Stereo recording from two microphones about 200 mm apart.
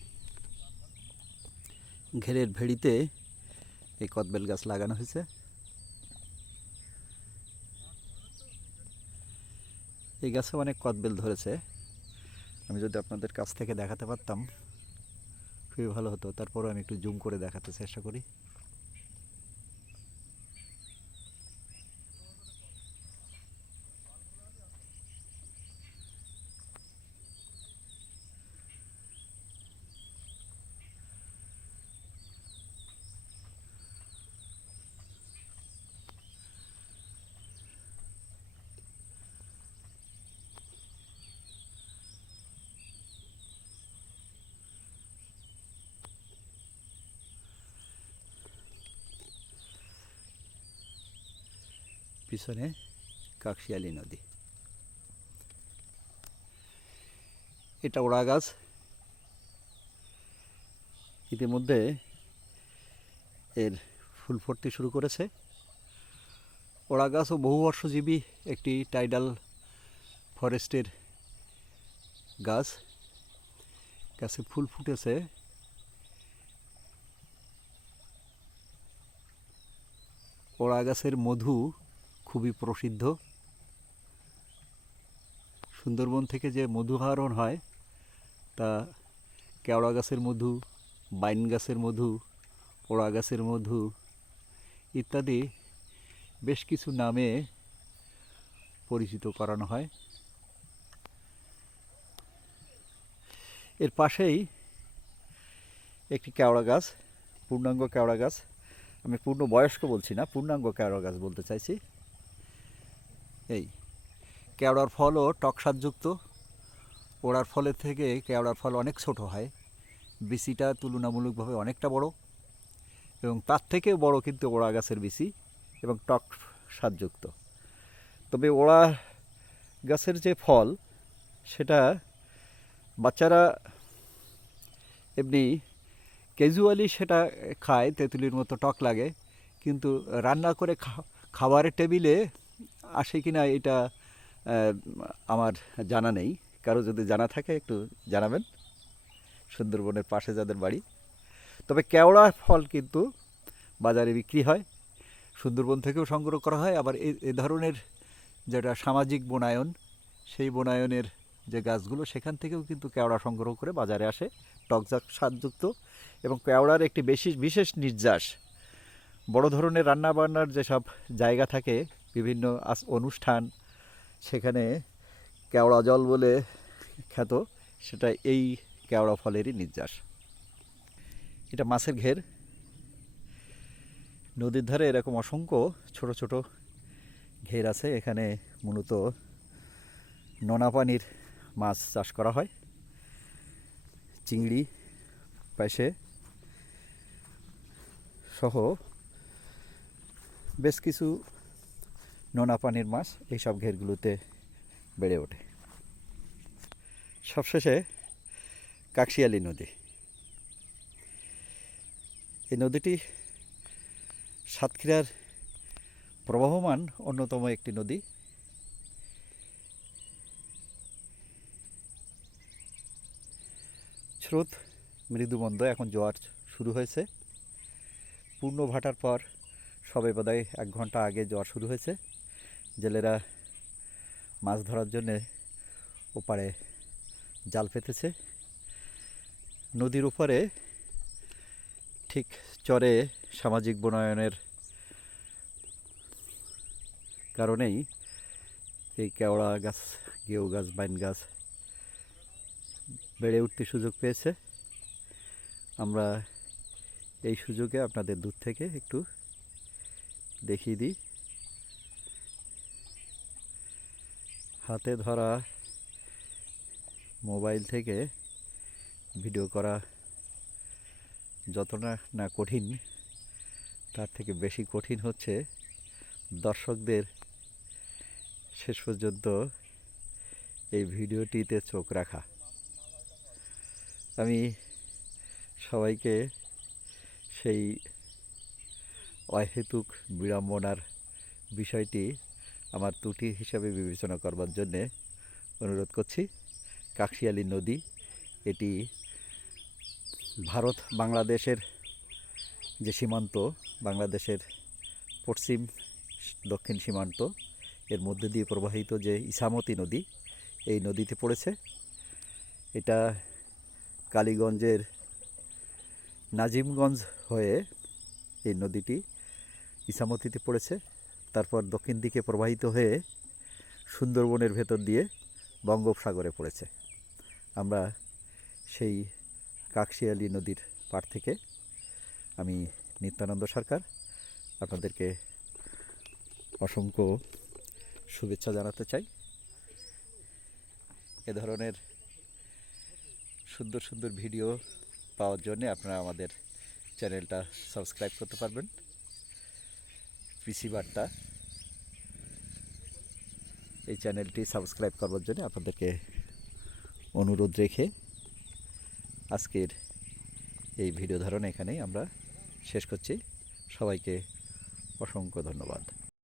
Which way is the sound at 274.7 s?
5° left (ahead or behind).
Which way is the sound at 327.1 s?
15° left (ahead or behind).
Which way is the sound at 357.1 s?
45° left (ahead or behind).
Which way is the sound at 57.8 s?
5° left (ahead or behind).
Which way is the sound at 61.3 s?
5° left (ahead or behind).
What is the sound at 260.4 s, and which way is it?
Speech, 10° left (ahead or behind).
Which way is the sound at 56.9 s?
Centre (ahead or behind).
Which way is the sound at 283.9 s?
5° left (ahead or behind).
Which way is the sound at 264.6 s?
10° left (ahead or behind).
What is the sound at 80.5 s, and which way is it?
Speech, 5° left (ahead or behind).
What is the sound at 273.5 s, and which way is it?
Insect, centre (ahead or behind).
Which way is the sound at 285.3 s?
5° left (ahead or behind).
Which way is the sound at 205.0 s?
15° left (ahead or behind).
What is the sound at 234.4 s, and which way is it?
Speech, 10° left (ahead or behind).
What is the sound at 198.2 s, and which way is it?
Speech, 20° left (ahead or behind).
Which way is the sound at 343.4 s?
Centre (ahead or behind).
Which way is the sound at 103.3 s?
5° left (ahead or behind).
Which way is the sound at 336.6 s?
45° left (ahead or behind).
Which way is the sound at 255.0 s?
10° left (ahead or behind).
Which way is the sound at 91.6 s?
Centre (ahead or behind).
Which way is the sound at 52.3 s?
Centre (ahead or behind).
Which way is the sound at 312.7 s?
5° left (ahead or behind).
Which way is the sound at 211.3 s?
5° left (ahead or behind).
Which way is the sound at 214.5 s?
5° left (ahead or behind).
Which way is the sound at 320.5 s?
15° left (ahead or behind).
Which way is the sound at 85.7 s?
Centre (ahead or behind).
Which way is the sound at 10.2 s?
5° left (ahead or behind).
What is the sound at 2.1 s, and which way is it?
Speech, centre (ahead or behind).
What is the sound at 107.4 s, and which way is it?
Speech, 5° left (ahead or behind).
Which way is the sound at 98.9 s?
Centre (ahead or behind).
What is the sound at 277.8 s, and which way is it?
Cricket, 5° left (ahead or behind).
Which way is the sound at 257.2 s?
10° left (ahead or behind).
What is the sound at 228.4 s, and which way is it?
Speech, 5° left (ahead or behind).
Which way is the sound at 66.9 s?
5° left (ahead or behind).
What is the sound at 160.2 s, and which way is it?
A man's voice, centre (ahead or behind).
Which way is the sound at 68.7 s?
5° left (ahead or behind).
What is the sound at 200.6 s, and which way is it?
A man's voice, 15° left (ahead or behind).